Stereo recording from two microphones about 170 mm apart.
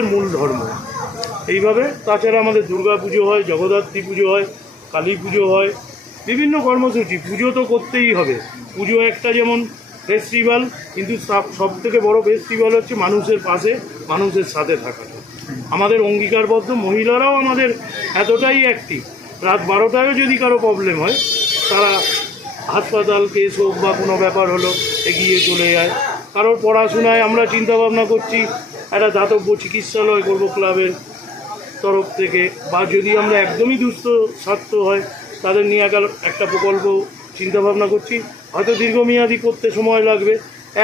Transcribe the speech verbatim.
মূল ধর্ম। এইভাবে তাছাড়া আমাদের দুর্গা পুজো হয়, জগদ্ধাত্রী পুজো হয়, কালী পুজো হয়, বিভিন্ন কর্মসূচি। পুজো তো করতেই হবে। পুজো একটা যেমন ফেস্টিভ্যাল, কিন্তু সব থেকে বড় ফেস্টিভ্যাল হচ্ছে মানুষের পাশে, মানুষের সাথে থাকাটা। আমাদের অঙ্গীকারবদ্ধ, মহিলারাও আমাদের এতটাই অ্যাক্টিভ, রাত বারোটায়ও যদি কারো প্রবলেম হয় তারা হাসপাতাল কেস হোক বা কোনো ব্যাপার হলো এগিয়ে চলে যায়। কারোর পড়াশোনায় আমরা চিন্তাভাবনা করছি একটা দাতব্য চিকিৎসালয় করব ক্লাবের তরফ থেকে, বা যদি আমরা একদমই দুস্থ স্বার্থ হয় তাদের নিয়ে একটা প্রকল্প চিন্তাভাবনা করছি। হয়তো দীর্ঘমেয়াদী করতে সময় লাগবে,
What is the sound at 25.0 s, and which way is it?
Speech, 25° right (ahead or behind).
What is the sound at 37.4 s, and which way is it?
Speech, 20° right (ahead or behind).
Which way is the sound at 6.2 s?
15° right (ahead or behind).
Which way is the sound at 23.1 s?
35° right (ahead or behind).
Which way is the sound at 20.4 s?
20° right (ahead or behind).